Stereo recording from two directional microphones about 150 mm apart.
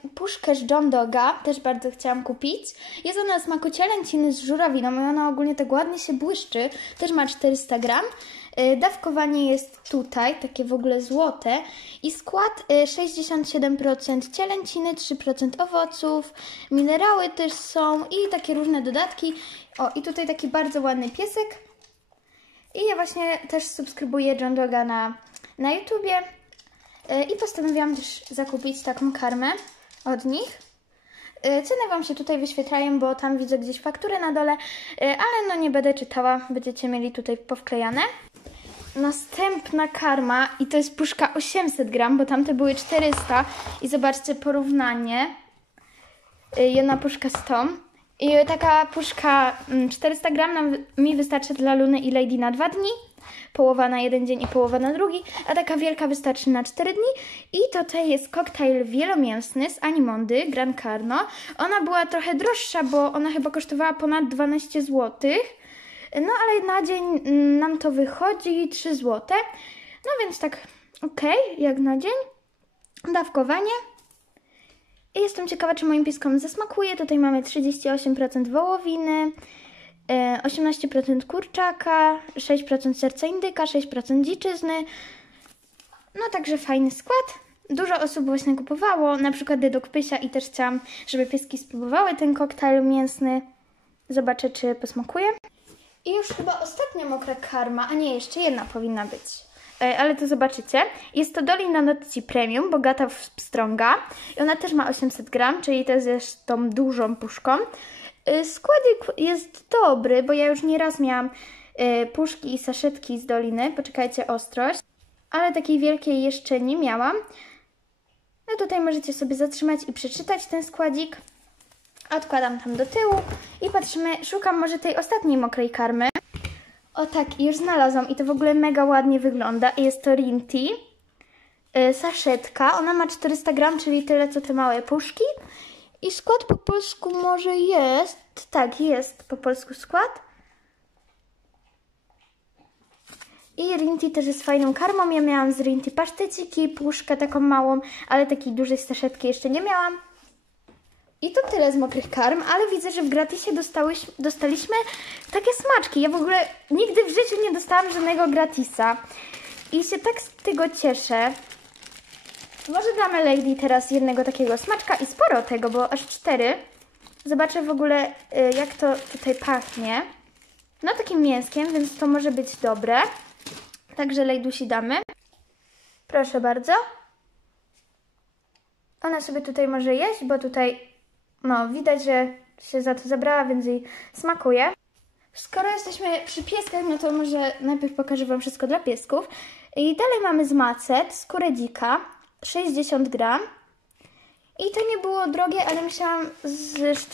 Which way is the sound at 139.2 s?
Centre (ahead or behind).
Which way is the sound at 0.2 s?
30° left (ahead or behind).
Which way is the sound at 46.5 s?
10° left (ahead or behind).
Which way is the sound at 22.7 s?
20° left (ahead or behind).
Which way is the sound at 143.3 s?
20° left (ahead or behind).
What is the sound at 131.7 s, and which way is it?
Speech, 15° left (ahead or behind).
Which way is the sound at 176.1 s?
15° left (ahead or behind).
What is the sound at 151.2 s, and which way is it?
Speech, 20° left (ahead or behind).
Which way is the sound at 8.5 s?
25° left (ahead or behind).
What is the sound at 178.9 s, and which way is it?
A woman's voice, 15° left (ahead or behind).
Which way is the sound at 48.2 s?
Centre (ahead or behind).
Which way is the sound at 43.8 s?
Centre (ahead or behind).